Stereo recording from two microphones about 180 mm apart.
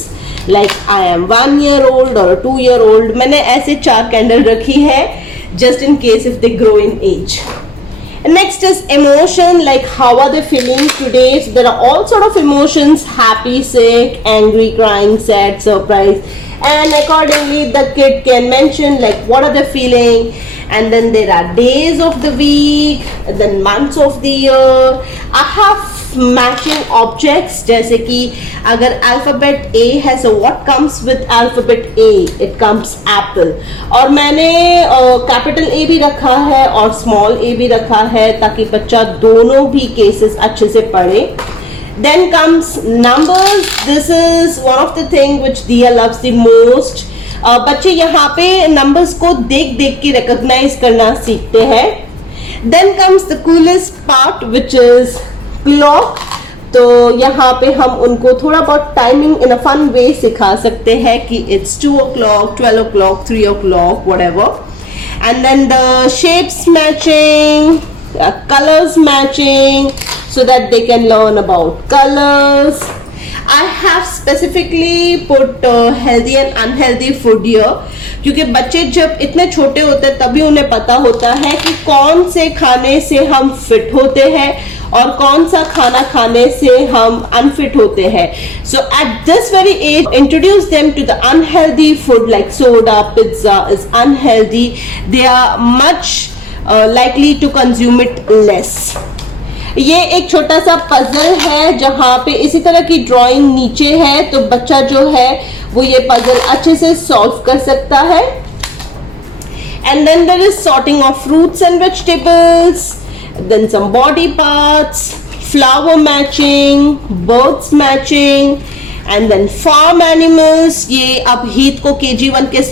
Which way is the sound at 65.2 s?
45° left (ahead or behind).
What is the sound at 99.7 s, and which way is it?
A woman's voice, 35° left (ahead or behind).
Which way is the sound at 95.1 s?
50° left (ahead or behind).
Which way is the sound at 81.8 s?
35° left (ahead or behind).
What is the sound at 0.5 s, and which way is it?
A man's voice, 30° left (ahead or behind).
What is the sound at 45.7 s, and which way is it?
A woman's voice, 40° left (ahead or behind).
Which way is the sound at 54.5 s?
30° left (ahead or behind).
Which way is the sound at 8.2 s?
45° left (ahead or behind).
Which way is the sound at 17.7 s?
25° left (ahead or behind).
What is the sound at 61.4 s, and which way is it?
A woman's voice, 50° left (ahead or behind).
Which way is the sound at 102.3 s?
25° left (ahead or behind).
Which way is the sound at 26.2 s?
30° left (ahead or behind).